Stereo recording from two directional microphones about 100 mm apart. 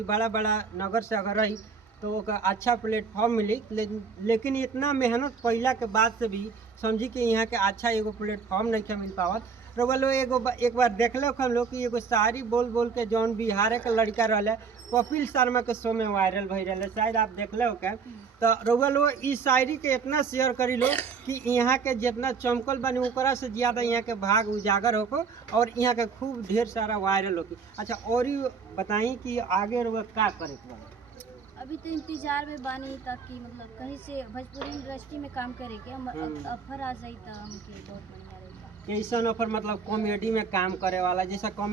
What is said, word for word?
बड़ा बड़ा नगर से अगर रही तो अच्छा प्लेटफॉर्म मिली, ले, लेकिन इतना मेहनत कैला के बाद से भी समझी कि यहाँ के अच्छा एगो प्लेटफॉर्म नहीं मिल पावत। रउआ लोग एगो एक बार देख लो हम लोग कि एगो शायरी बोल बोल के जौन बिहार के लड़का रहा कपिल शर्मा के शो में वायरल भई रहा, शायद आप देख लो क्या। तो रउआ लोग इस शायरी के इतना शेयर करी लो कि यहाँ के जितना चमकल बने ओकरा से ज़्यादा यहाँ के भाग उजागर होको और यहाँ के खूब ढेर सारा वायरल होगी। अच्छा, और ही बताई कि आगे रउआ क्या करे? अभी तो इंतजार में बानी ताकि मतलब कहीं से भोजपुरी इंडस्ट्री में काम करे के हम ऑफर आ जाए तो हमके बहुत बढ़िया रहेगा। कैसा ऑफर? मतलब कॉमेडी में काम करे वाला, जैसा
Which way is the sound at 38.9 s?
25° left (ahead or behind).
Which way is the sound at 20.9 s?
20° left (ahead or behind).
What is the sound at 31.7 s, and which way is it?
Speech, 20° left (ahead or behind).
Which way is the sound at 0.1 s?
25° left (ahead or behind).